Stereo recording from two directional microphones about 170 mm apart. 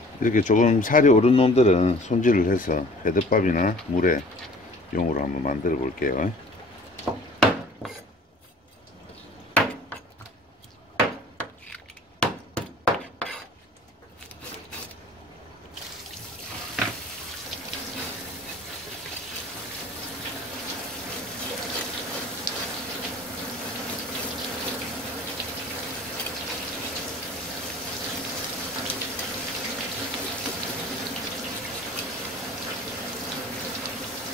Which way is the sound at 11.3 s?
5° left (ahead or behind).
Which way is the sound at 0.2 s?
50° left (ahead or behind).